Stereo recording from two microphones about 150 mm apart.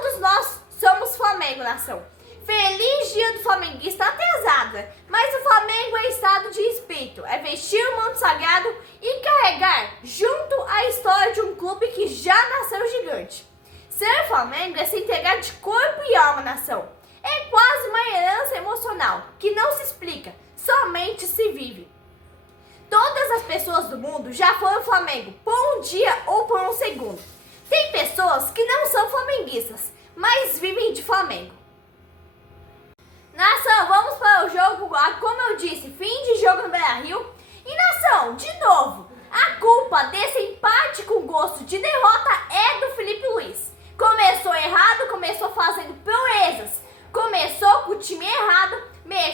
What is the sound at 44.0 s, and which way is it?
A woman's voice, 15° left (ahead or behind).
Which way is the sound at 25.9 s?
15° left (ahead or behind).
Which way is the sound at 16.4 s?
15° left (ahead or behind).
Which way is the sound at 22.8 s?
10° left (ahead or behind).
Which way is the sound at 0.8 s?
15° left (ahead or behind).